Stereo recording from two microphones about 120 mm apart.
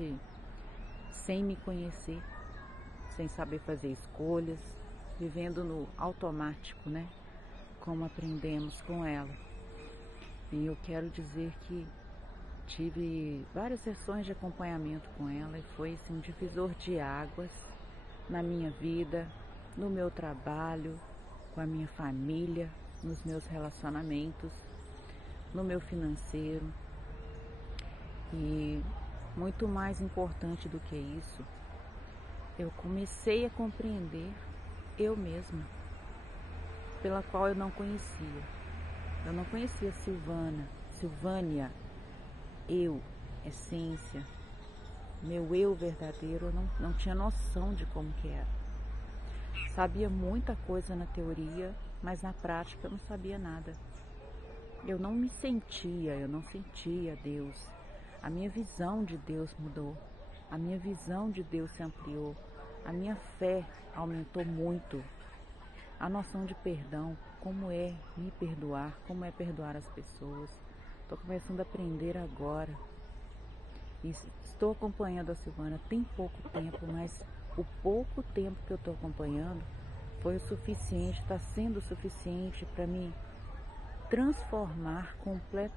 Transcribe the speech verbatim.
sem me conhecer, sem saber fazer escolhas, vivendo no automático, né? Como aprendemos com ela. E eu quero dizer que tive várias sessões de acompanhamento com ela e foi assim, um divisor de águas na minha vida, no meu trabalho, com a minha família, nos meus relacionamentos, no meu financeiro. E muito mais importante do que isso, eu comecei a compreender eu mesma, pela qual eu não conhecia. Eu não conhecia Silvana, Silvânia, eu, essência, meu eu verdadeiro, eu não, não tinha noção de como que era. Sabia muita coisa na teoria, mas na prática eu não sabia nada. Eu não me sentia, eu não sentia Deus. A minha visão de Deus mudou, a minha visão de Deus se ampliou, a minha fé aumentou muito. A noção de perdão, como é me perdoar, como é perdoar as pessoas. Estou começando a aprender agora. E estou acompanhando a Silvana tem pouco tempo, mas o pouco tempo que eu estou acompanhando foi o suficiente, está sendo o suficiente para me transformar completamente.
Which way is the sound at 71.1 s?
10° right (ahead or behind).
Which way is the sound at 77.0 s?
15° right (ahead or behind).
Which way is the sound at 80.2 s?
15° right (ahead or behind).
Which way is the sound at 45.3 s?
Centre (ahead or behind).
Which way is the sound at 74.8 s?
Centre (ahead or behind).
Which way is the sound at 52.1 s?
20° right (ahead or behind).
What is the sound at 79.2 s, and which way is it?
Speech, centre (ahead or behind).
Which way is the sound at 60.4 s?
15° right (ahead or behind).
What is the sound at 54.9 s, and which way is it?
Speech, 15° right (ahead or behind).